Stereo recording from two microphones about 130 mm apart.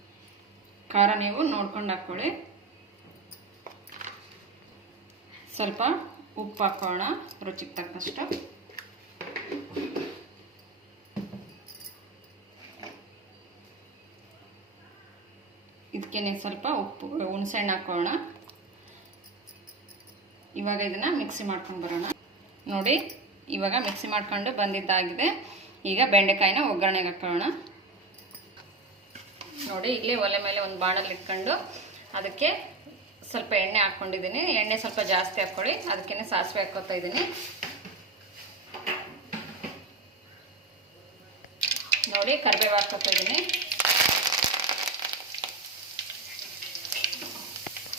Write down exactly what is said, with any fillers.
ಖಾರ ನೀವು ನೋಡ್ಕೊಂಡು ಹಾಕ್ಕೊಳ್ಳಿ. ಸ್ವಲ್ಪ ಉಪ್ಪು ಹಾಕೋಣ ರುಚಿಗೆ ತಕ್ಕಷ್ಟು. ಇದಕ್ಕೆ ಸ್ವಲ್ಪ ಉಪ್ಪು ಹುಣಸೆಹಣ್ಣು ಹಾಕೋಣ. ಇವಾಗ ಇದನ್ನು ಮಿಕ್ಸಿ ಮಾಡ್ಕೊಂಡು ಬರೋಣ. ನೋಡಿ ಇವಾಗ ಮಿಕ್ಸಿ ಮಾಡ್ಕೊಂಡು ಬಂದಿದ್ದಾಗಿದೆ. ಈಗ ಬೆಂಡೆಕಾಯಿನ ಒಗ್ಗರಣೆಗೆ ಹಾಕೋಣ. ನೋಡಿ ಇಲ್ಲಿ ಒಲೆ ಮೇಲೆ ಒಂದು ಬಾಣಲ್ಲಿ ಇಟ್ಕೊಂಡು ಅದಕ್ಕೆ ಸ್ವಲ್ಪ ಎಣ್ಣೆ ಹಾಕ್ಕೊಂಡಿದ್ದೀನಿ. ಎಣ್ಣೆ ಸ್ವಲ್ಪ ಜಾಸ್ತಿ ಹಾಕ್ಕೊಳ್ಳಿ. ಅದಕ್ಕೆ ಸಾಸಿವೆ ಹಾಕ್ಕೊತಾ ಇದ್ದೀನಿ. ನೋಡಿ ಕರಿಬೇವು ಹಾಕ್ಕೊತಾ ಇದ್ದೀನಿ.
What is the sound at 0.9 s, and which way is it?
A woman's voice, 60° right (ahead or behind).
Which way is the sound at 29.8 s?
45° right (ahead or behind).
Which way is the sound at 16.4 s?
65° right (ahead or behind).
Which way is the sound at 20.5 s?
70° right (ahead or behind).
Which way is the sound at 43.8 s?
15° right (ahead or behind).